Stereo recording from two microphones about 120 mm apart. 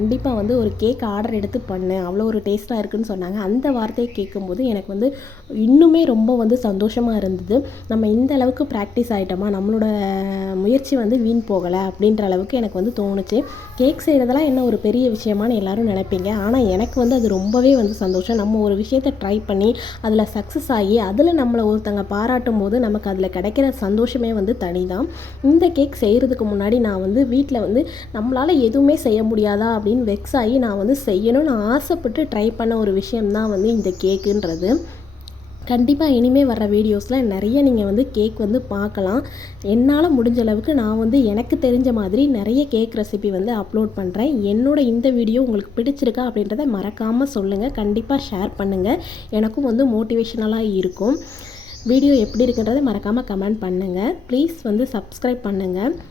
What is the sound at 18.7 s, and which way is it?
A woman's voice, 40° left (ahead or behind).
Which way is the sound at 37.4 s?
30° left (ahead or behind).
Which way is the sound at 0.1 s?
30° left (ahead or behind).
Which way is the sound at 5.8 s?
40° left (ahead or behind).